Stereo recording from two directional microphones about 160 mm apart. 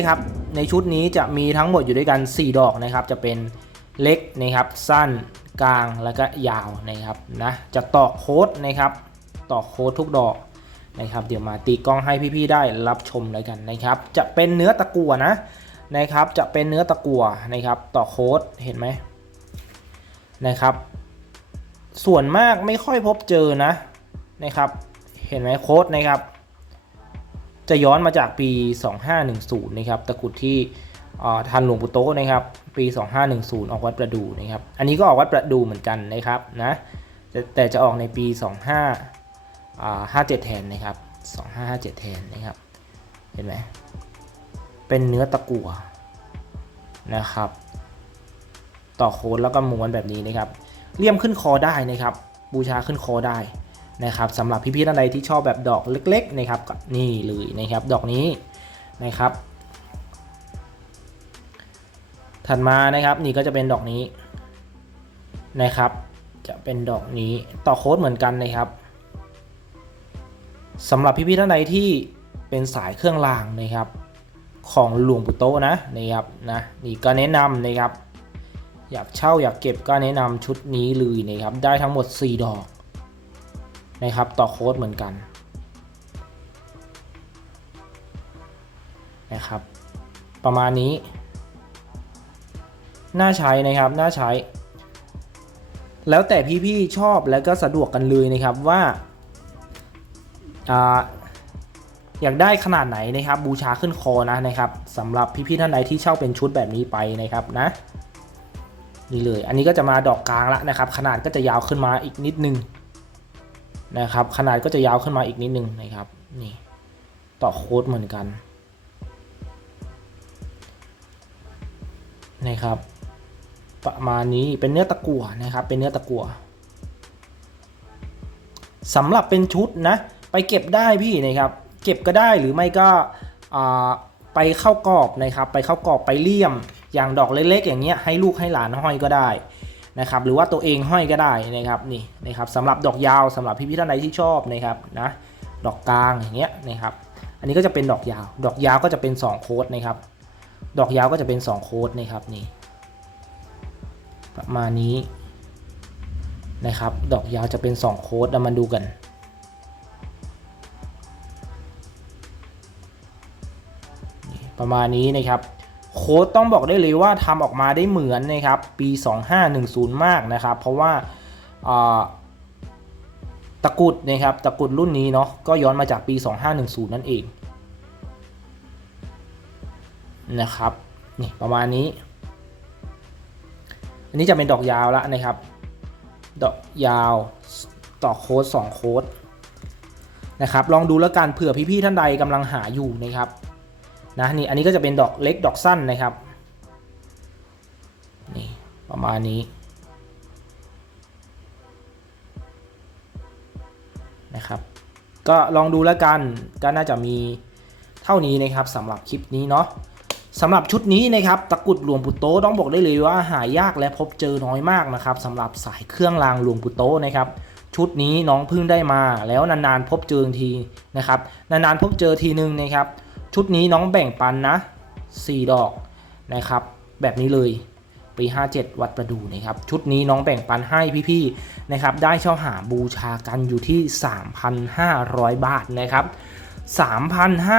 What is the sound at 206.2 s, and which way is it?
Speech, centre (ahead or behind).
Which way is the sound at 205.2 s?
25° right (ahead or behind).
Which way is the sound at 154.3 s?
25° right (ahead or behind).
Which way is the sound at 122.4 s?
25° right (ahead or behind).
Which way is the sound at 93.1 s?
25° right (ahead or behind).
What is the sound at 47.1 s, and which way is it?
Speech, 25° right (ahead or behind).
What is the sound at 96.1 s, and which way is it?
Speech, 25° right (ahead or behind).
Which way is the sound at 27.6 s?
25° right (ahead or behind).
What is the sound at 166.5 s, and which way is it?
Speech, 25° right (ahead or behind).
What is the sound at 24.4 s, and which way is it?
Speech, 25° right (ahead or behind).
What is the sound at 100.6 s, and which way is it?
Speech, 20° right (ahead or behind).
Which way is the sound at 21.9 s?
20° right (ahead or behind).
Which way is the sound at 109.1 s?
25° right (ahead or behind).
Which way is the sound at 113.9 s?
30° right (ahead or behind).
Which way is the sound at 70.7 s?
25° right (ahead or behind).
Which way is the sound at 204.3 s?
25° right (ahead or behind).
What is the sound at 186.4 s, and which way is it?
Speech, 25° right (ahead or behind).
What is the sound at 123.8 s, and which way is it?
Speech, 25° right (ahead or behind).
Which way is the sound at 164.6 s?
25° right (ahead or behind).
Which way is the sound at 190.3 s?
25° right (ahead or behind).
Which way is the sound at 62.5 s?
25° right (ahead or behind).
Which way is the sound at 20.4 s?
25° right (ahead or behind).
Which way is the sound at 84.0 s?
25° right (ahead or behind).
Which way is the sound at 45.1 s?
20° right (ahead or behind).